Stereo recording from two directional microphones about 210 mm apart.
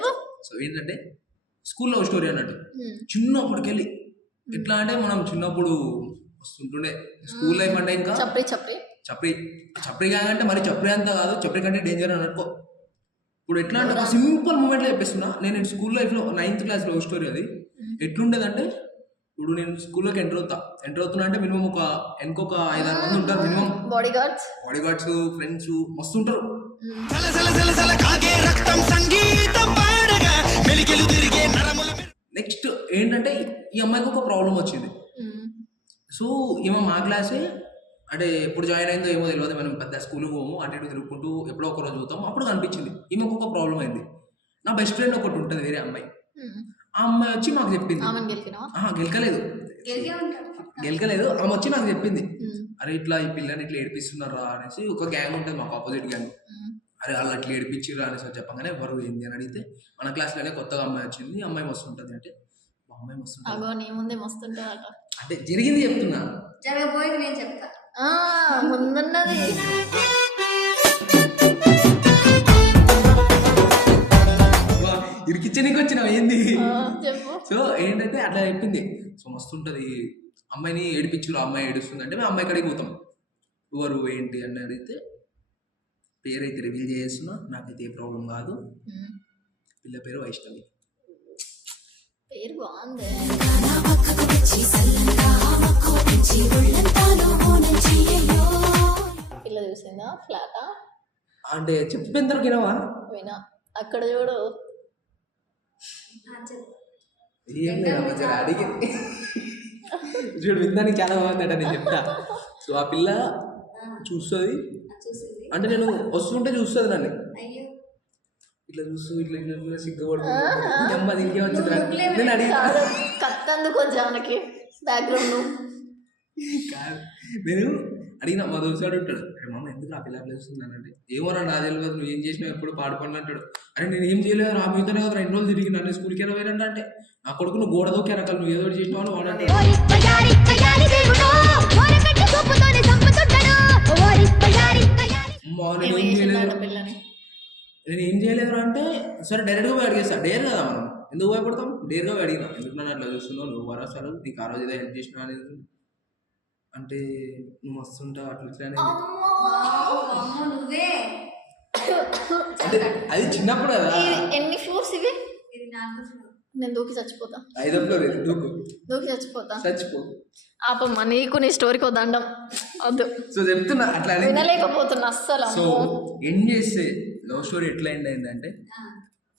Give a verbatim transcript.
So ఏంటంటే school love story అన్నట్టు చిన్నప్పటికెళ్ళి ఎట్లా అంటే మనం చిన్నప్పుడు వస్తుంటుండే స్కూల్ లైఫ్ అంటే ఇంకా చప్రి చప్రి చప్రి చప్రి కాదంటే మరి చప్రి అంతా కాదు, చప్రి కంటే డేంజర్ అని అనుకో. ఇప్పుడు ఎట్లా అంటే సింపుల్ మూమెంట్లో చెప్పేస్తున్నా. నేను స్కూల్ లైఫ్లో నైన్త్ క్లాస్ లవ్ స్టోరీ అది. ఎట్లుండేదంటే ఇప్పుడు నేను స్కూల్లోకి ఎంటర్ అవుతా ఎంటర్ అవుతున్నా అంటే మినిమం ఒక ఇంకొక ఐదారు మంది ఉంటారు minimum. Body guards body guards friends మస్తు ఉంటారు. నెక్స్ట్ ఏంటంటే ఈ అమ్మాయికి ఒక ప్రాబ్లం వచ్చింది. సో ఈమె మా క్లాసే, అంటే ఎప్పుడు జాయిన్ అయిందో ఏమో తెలియదు, మనం పెద్ద స్కూల్కి పోము, అటు ఇటు తిరుగుకుంటూ ఎప్పుడో ఒక రోజు చూస్తాము. అప్పుడు కనిపించింది ఈమెకు ఒక ప్రాబ్లం అయింది. నా బెస్ట్ ఫ్రెండ్ ఒకటి ఉంటుంది వేరే అమ్మాయి, ఆ అమ్మాయి వచ్చి మాకు చెప్పింది. గెలకలేదు గెలకలేదు ఆమె వచ్చి నాకు చెప్పింది, అరే ఇట్లా ఈ పిల్లని ఇట్లా ఏడిపిస్తున్నారా అనేసి. ఒక గ్యాంగ్ ఉంటుంది మాకు ఆపోజిట్ గ్యాంగ్. అరే వాళ్ళు అట్లా ఏడిపించిర్రా అనేసి చెప్పగానే ఎవరు ఏంది అని అడిగితే మన క్లాస్లోనే కొత్తగా అమ్మాయి వచ్చింది, అమ్మాయి మస్తుంటుంది అంటే అమ్మాయి మస్తుంటుంది అంటే జరిగింది చెప్తున్నా, జరగబోయేది నేను చెప్తా ముందున్నది. ఇరికిచ్చనికి వచ్చినావు ఏంది. సో ఏంటంటే అట్లా చెప్పింది. సో మస్తుంటది అమ్మాయిని ఏడిపించు, అమ్మాయి ఏడుస్తుంది అంటే మేము అమ్మాయి కడిగి పోతాం. ఎవరు ఏంటి అని అడిగితే పేరైతే రివీల్ చేస్తున్నా, నాకైతే ఏ ప్రాబ్లం కాదు, పిల్ల పేరు వైష్ణవి. పేరు బాగుంది. పిల్ల చూసిందా ఫ్లాటా అంటే చెప్పిన దొరికినావా? వినా అక్కడ చూడు అడిగింది చూడు విందానికి చాలా బాగుందట నేను చెప్తా. సో ఆ పిల్ల చూస్తుంది అంటే నేను వస్తుంటే చూస్తుంది నన్ను ఇట్లా చూస్తూ ఇట్లా ఇట్లా సిగ్గుపడుతుంది. అమ్మ దీనికే వచ్చింది నేను అడిగి నేను అడిగిన మా దోస్తాడు ఉంటాడు, అరే మామ ఎందుకు ఆ పిల్ల పిలుస్తుంది అని అంటే ఏమోరా నా తెలియదు నువ్వు ఏం చేసినావు ఎప్పుడు పాడుకోండి అంటాడు. అరే నేను ఏం చేయలేదు నా మీతోనే కదా రెండు రోజులు తిరిగి నన్ను స్కూల్కి ఎలా పోయినంట అంటే నా కొడుకు నువ్వు గోడ దోకి వెనకాల నువ్వు ఏదో చేసినావు వాడంటే నేను ఏం చేయలేదు నేను ఏం చేయలేదు అంటే సరే డైరెక్ట్గా పోయి అడిగేస్తా. డేర్ కదా మనం ఎందుకు భయపడతాం, డేర్గా పోయి అడిగినా ఎందుకు నన్ను అట్లా చూస్తున్నావు నువ్వు వరసలు నీకు ఆ రోజు ఏదో హెల్ప్ చేసినా అనేది అంటే నువ్వు వస్తుంటావు అట్లా అంటే అది చిన్నప్పుడు కదా. ఎన్ని ఫ్లోర్స్ ఇవి? నేను దూకి చచ్చిపోతా. ఐదో ఫ్లోర్ దూకు దూకి చచ్చిపోతా చచ్చిపో ఆపమ్మా నీకు నీ స్టోరీకి దండం వద్దు. సో చెప్తున్నా అట్లా వినలేకపోతున్నా అస్సలు. సో ఏం చేస్తే లవ్ స్టోరీ ఎట్లా అయింది అంటే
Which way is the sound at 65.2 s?
50° left (ahead or behind).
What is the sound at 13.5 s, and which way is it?
A man's voice, 50° left (ahead or behind).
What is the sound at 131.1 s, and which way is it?
A man's voice, 40° left (ahead or behind).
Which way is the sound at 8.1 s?
20° right (ahead or behind).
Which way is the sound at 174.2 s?
25° right (ahead or behind).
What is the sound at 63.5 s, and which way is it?
Speech, 25° right (ahead or behind).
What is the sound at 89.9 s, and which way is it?
Speech, 40° left (ahead or behind).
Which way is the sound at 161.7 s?
50° right (ahead or behind).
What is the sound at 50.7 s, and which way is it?
A woman's voice, 40° left (ahead or behind).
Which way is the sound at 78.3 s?
30° left (ahead or behind).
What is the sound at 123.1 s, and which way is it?
A woman's voice, 15° right (ahead or behind).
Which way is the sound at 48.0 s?
20° right (ahead or behind).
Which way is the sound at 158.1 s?
35° left (ahead or behind).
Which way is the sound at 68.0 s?
20° right (ahead or behind).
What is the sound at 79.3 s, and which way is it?
A man's voice, 50° left (ahead or behind).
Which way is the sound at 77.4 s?
50° left (ahead or behind).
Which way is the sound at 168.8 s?
15° right (ahead or behind).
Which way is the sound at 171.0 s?
50° left (ahead or behind).